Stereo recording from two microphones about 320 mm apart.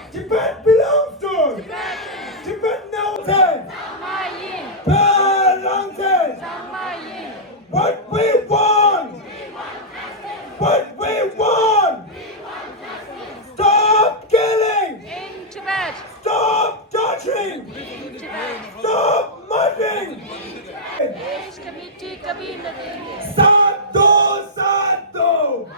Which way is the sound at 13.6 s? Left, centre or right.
Centre.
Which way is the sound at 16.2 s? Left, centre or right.
Centre.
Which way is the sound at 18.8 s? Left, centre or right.
Centre.